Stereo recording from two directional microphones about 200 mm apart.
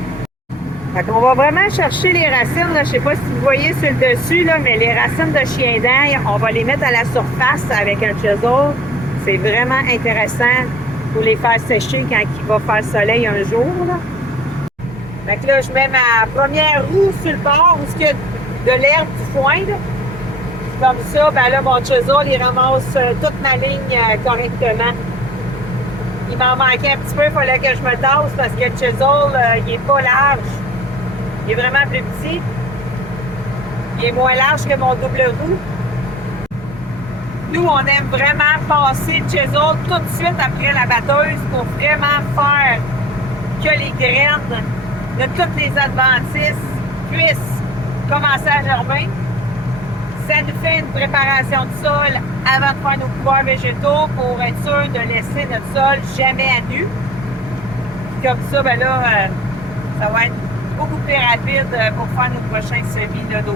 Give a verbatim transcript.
Fait qu'on va vraiment chercher les racines. Là. Je ne sais pas si vous voyez sur le dessus, là, mais les racines de chien dent, on va les mettre à la surface avec un chisel. C'est vraiment intéressant pour les faire sécher quand il va faire soleil un jour. Là. Fait que là, je mets ma première roue sur le bord où il y a de l'herbe, du foin. Là. Comme ça, ben là, mon chisel, il ramasse euh, toute ma ligne euh, correctement. Il m'en manquait un petit peu, il fallait que je me tasse parce que le chisel, euh, il n'est pas large. Il est vraiment plus petit. Il est moins large que mon double roue. Nous, on aime vraiment passer le chisel tout de suite après la batteuse pour vraiment faire que les graines de toutes les adventices puissent commencer à germer. Ça nous fait une préparation de sol avant de faire nos couverts végétaux pour être sûr de laisser notre sol jamais à nu. Comme ça, ben là, euh, ça va être beaucoup plus rapide pour faire nos prochains semis d'eau.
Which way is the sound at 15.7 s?
15° right (ahead or behind).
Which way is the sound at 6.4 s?
5° left (ahead or behind).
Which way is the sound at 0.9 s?
10° left (ahead or behind).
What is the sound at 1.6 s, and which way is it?
Speech, 25° left (ahead or behind).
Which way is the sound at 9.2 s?
15° left (ahead or behind).